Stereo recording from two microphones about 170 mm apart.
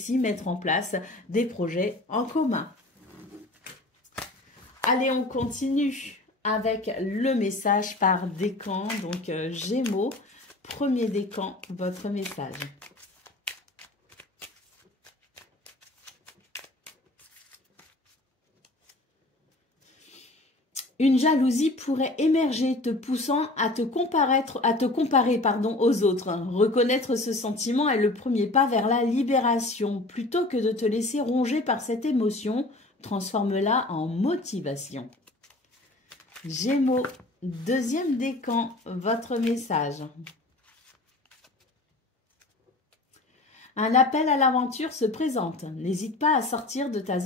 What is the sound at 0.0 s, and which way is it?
A woman's voice, 45° left (ahead or behind).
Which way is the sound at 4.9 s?
45° left (ahead or behind).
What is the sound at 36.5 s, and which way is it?
A woman's voice, 45° left (ahead or behind).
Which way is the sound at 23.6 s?
40° left (ahead or behind).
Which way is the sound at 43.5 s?
40° left (ahead or behind).